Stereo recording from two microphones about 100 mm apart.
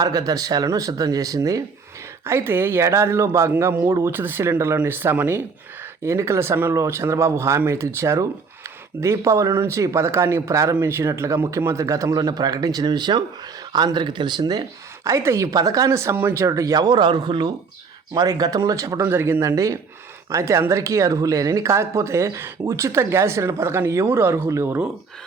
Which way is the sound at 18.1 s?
35° right (ahead or behind).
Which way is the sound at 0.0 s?
40° right (ahead or behind).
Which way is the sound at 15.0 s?
30° right (ahead or behind).